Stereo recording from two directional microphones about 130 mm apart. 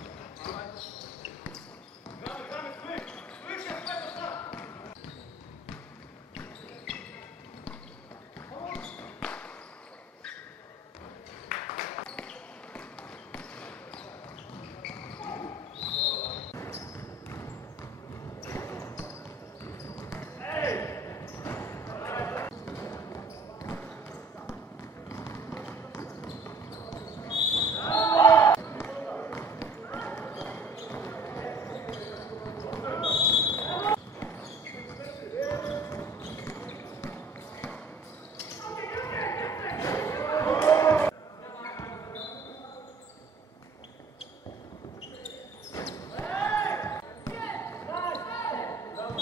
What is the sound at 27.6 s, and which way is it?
Basketball bounce, 25° left (ahead or behind).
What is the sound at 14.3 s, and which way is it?
Basketball bounce, 45° left (ahead or behind).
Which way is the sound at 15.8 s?
50° left (ahead or behind).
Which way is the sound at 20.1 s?
20° left (ahead or behind).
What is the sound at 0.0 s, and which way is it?
Basketball bounce, 45° left (ahead or behind).